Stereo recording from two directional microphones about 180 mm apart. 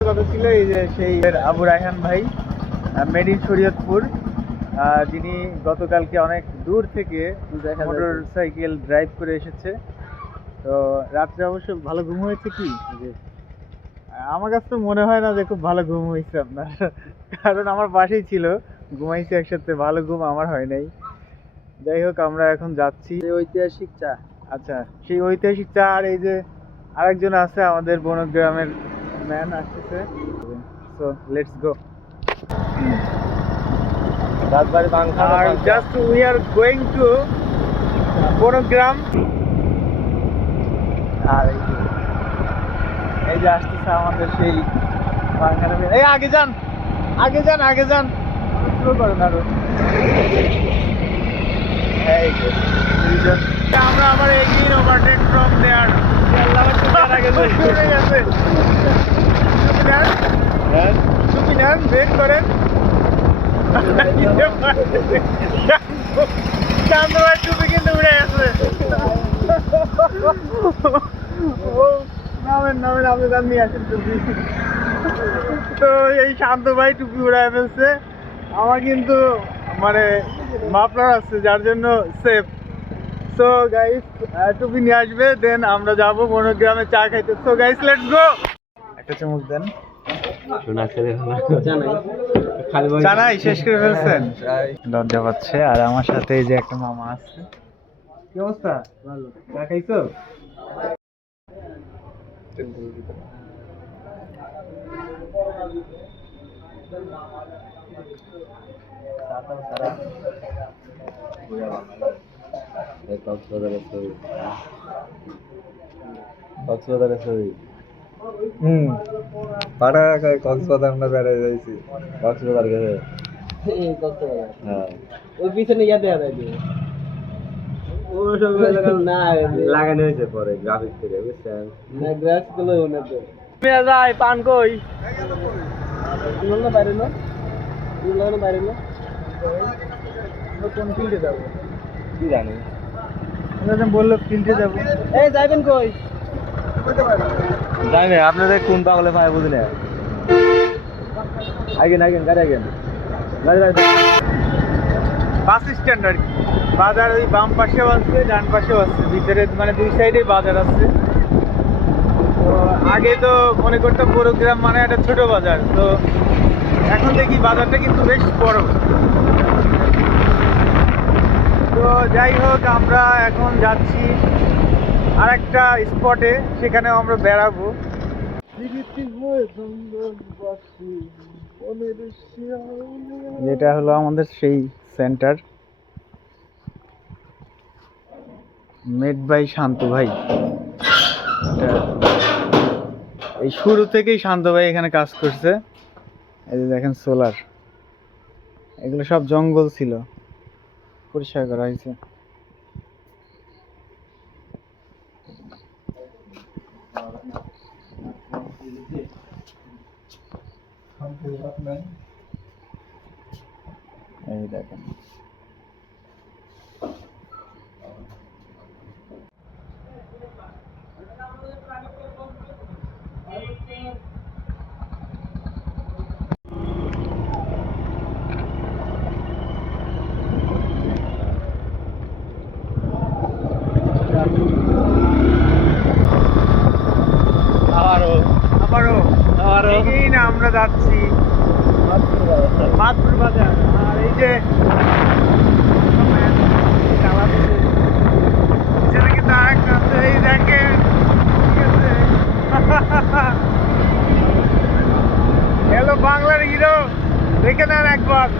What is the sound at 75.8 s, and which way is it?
Speech, 20° right (ahead or behind).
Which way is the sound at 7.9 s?
5° right (ahead or behind).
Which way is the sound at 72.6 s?
20° right (ahead or behind).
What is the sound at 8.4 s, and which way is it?
Speech, 15° right (ahead or behind).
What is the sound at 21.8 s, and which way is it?
Speech, 15° right (ahead or behind).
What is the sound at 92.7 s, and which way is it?
A man's voice, centre (ahead or behind).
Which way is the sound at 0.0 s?
15° right (ahead or behind).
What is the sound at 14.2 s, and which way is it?
Speech, 10° right (ahead or behind).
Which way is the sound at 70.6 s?
20° right (ahead or behind).